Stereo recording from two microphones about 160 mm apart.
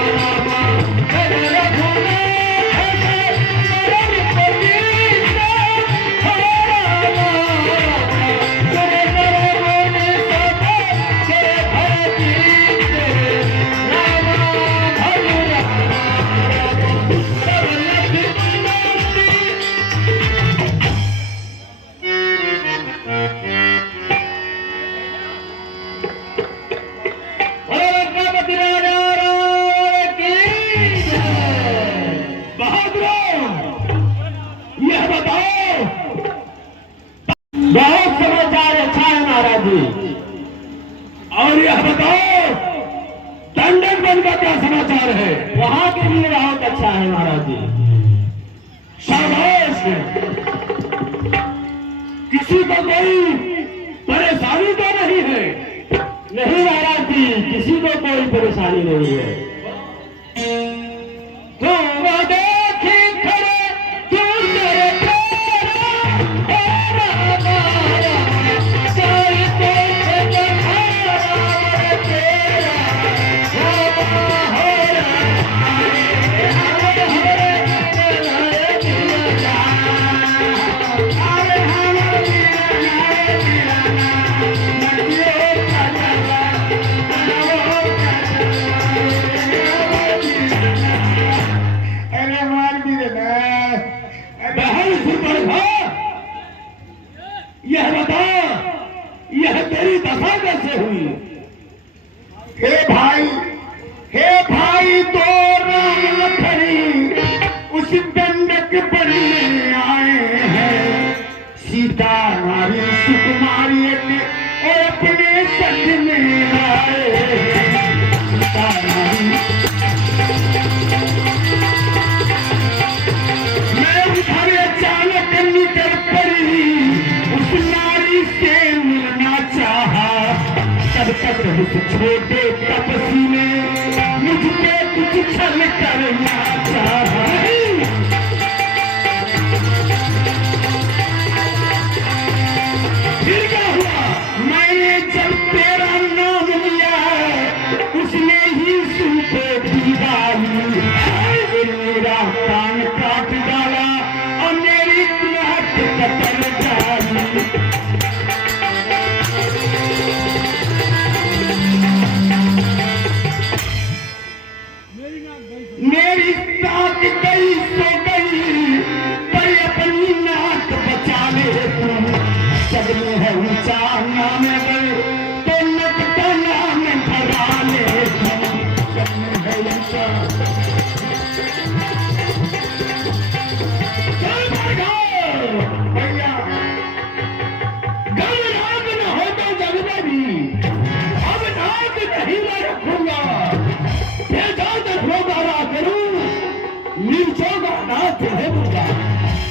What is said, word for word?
बहुत समाचार अच्छा है महाराज जी। और यह बताओ टंडन बन का क्या समाचार है? वहां के लिए बहुत अच्छा है महाराज जी। शाबाश। किसी को कोई परेशानी तो नहीं है? नहीं महाराज जी, किसी को कोई परेशानी नहीं है। तो यह बता, यह तेरी दशा कैसे हुई? हे भाई, हे भाई, तो राम खड़ी उस दंडक बनने आए हैं। सीता नारी सुकुमारी और अपने संग में आए हैं। सीता नारी मैं उधर अचानक निकल पड़ी, उस नारी से मिलना चाहा। तब तक उस छोटे तपस्वी ने मुझ पे कुछ छल करना चाहा। फिर क्या हुआ? मैंने जब तेरा नाम लिया, उसने ही सूखे दी डाली। मेरा कान काट डाला और मेरी नाक कतर डाली। मेरी नाक गई सो गई, पर अपनी नाक बचा ले तू। जब में है ऊंचा नाम गए तो नक का नाम भरा ले तू। जब में है ऊंचा भैया गल नाक न हो तो जग में भी अब नाक नहीं मैं रखूंगा। भेजा होगा करूं, नीचों का नाक है।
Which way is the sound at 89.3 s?
45° left (ahead or behind).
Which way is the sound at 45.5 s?
40° left (ahead or behind).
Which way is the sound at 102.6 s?
50° left (ahead or behind).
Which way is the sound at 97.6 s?
45° left (ahead or behind).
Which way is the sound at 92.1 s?
45° left (ahead or behind).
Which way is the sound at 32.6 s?
45° left (ahead or behind).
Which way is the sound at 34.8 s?
40° left (ahead or behind).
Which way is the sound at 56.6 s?
40° left (ahead or behind).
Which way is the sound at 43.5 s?
40° left (ahead or behind).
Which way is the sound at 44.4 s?
40° left (ahead or behind).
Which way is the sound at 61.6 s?
40° left (ahead or behind).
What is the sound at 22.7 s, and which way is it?
Music, 45° left (ahead or behind).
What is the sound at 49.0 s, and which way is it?
Music, 40° left (ahead or behind).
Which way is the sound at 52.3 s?
40° left (ahead or behind).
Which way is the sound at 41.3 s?
35° left (ahead or behind).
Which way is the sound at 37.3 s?
40° left (ahead or behind).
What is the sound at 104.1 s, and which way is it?
Music, 50° left (ahead or behind).